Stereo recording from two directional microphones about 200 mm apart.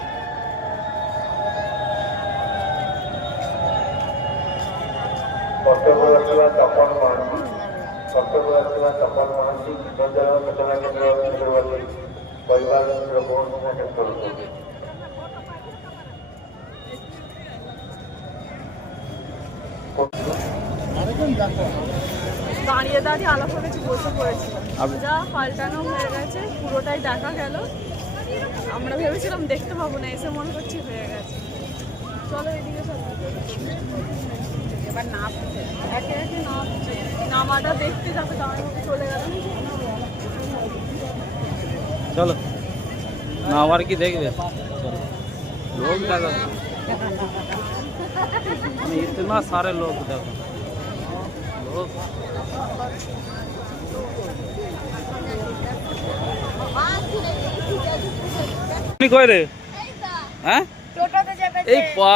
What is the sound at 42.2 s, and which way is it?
Speech, 5° right (ahead or behind).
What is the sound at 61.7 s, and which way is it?
Speech, centre (ahead or behind).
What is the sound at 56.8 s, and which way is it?
Vehicle, 15° left (ahead or behind).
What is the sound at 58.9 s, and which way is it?
Speech, centre (ahead or behind).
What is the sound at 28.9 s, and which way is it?
Speech, centre (ahead or behind).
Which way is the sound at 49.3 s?
Centre (ahead or behind).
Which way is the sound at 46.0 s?
5° right (ahead or behind).